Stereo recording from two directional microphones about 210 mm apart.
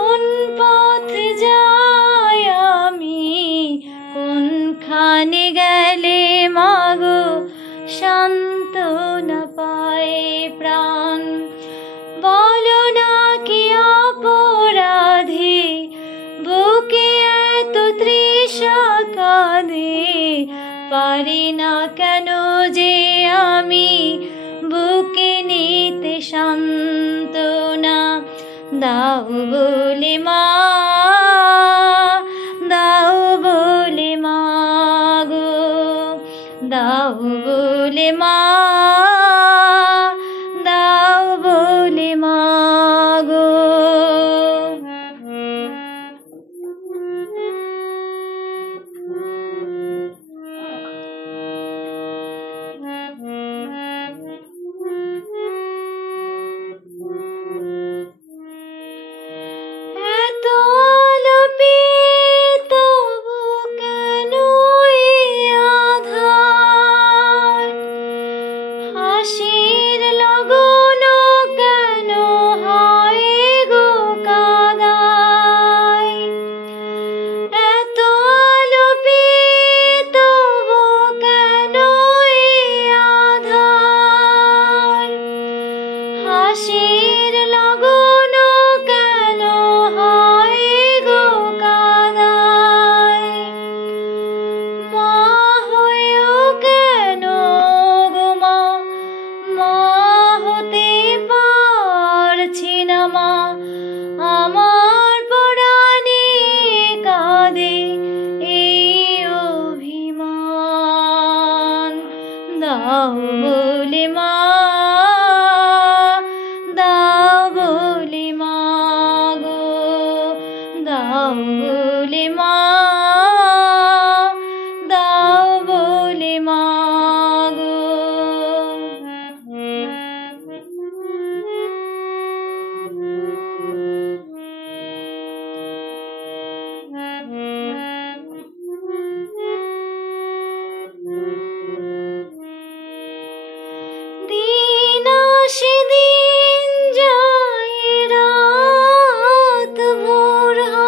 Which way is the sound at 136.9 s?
25° left (ahead or behind).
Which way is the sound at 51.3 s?
40° left (ahead or behind).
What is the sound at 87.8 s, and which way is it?
Music, centre (ahead or behind).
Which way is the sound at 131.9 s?
35° left (ahead or behind).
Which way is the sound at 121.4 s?
25° left (ahead or behind).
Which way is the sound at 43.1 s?
15° right (ahead or behind).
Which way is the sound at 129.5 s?
30° left (ahead or behind).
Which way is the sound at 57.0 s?
35° left (ahead or behind).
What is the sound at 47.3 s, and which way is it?
Music, 30° left (ahead or behind).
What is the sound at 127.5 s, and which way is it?
Mantra, 25° left (ahead or behind).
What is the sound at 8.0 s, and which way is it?
Child singing, centre (ahead or behind).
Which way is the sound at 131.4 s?
30° left (ahead or behind).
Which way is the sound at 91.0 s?
25° left (ahead or behind).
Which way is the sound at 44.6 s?
25° left (ahead or behind).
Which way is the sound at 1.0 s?
Centre (ahead or behind).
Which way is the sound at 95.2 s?
5° left (ahead or behind).